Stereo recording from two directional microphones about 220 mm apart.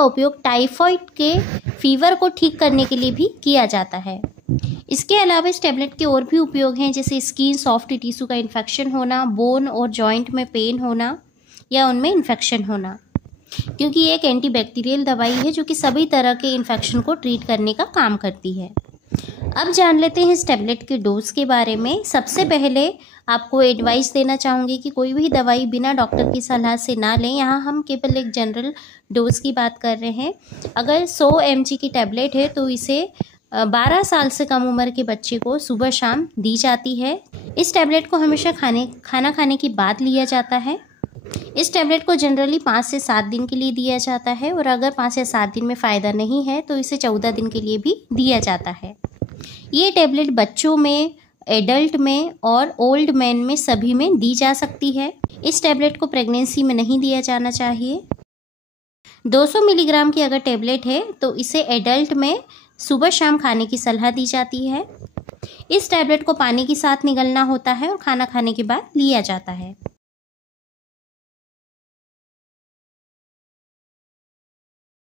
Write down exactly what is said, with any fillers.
उपयोग टाइफाइड के फीवर को ठीक करने के लिए भी किया जाता है। इसके अलावा इस टैबलेट के और भी उपयोग हैं, जैसे स्किन सॉफ्ट टिश्यू का इन्फेक्शन होना, बोन और जॉइंट में पेन होना या उनमें इन्फेक्शन होना, क्योंकि ये एक एंटीबैक्टीरियल दवाई है जो कि सभी तरह के इन्फेक्शन को ट्रीट करने का काम करती है। अब जान लेते हैं इस टैबलेट के डोज के बारे में। सबसे पहले आपको एडवाइस देना चाहूँगी कि कोई भी दवाई बिना डॉक्टर की सलाह से ना लें। यहाँ हम केवल एक जनरल डोज की बात कर रहे हैं। अगर सौ एम जी की टैबलेट है तो इसे बारह साल से कम उम्र के बच्चे को सुबह शाम दी जाती है। इस टैबलेट को हमेशा खाने खाना खाने के बाद लिया जाता है। इस टैबलेट को जनरली पाँच से सात दिन के लिए दिया जाता है और अगर पाँच से सात दिन में फ़ायदा नहीं है तो इसे चौदह दिन के लिए भी दिया जाता है। ये टैबलेट बच्चों में, एडल्ट में और ओल्ड मैन में सभी में दी जा सकती है। इस टैबलेट को प्रेगनेंसी में नहीं दिया जाना चाहिए। दो सौ मिलीग्राम की अगर टैबलेट है तो इसे एडल्ट में सुबह शाम खाने की सलाह दी जाती है। इस टैबलेट को पानी के साथ निगलना होता है और खाना खाने के बाद लिया जाता है।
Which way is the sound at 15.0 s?
25° left (ahead or behind).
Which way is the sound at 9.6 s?
30° left (ahead or behind).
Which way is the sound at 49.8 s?
15° left (ahead or behind).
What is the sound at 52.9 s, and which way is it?
A woman's voice, 15° left (ahead or behind).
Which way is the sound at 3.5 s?
20° left (ahead or behind).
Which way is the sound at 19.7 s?
20° left (ahead or behind).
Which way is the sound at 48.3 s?
15° left (ahead or behind).